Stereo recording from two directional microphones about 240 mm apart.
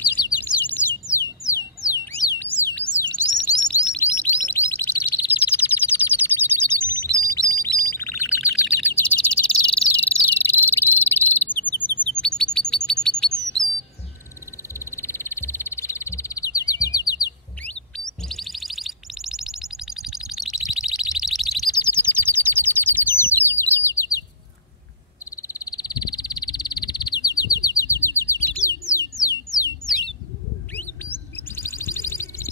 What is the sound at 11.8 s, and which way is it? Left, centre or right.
Chirp, centre.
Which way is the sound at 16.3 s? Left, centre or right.
Centre.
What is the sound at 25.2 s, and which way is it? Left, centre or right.
Frog, centre.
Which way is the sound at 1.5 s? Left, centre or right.
Centre.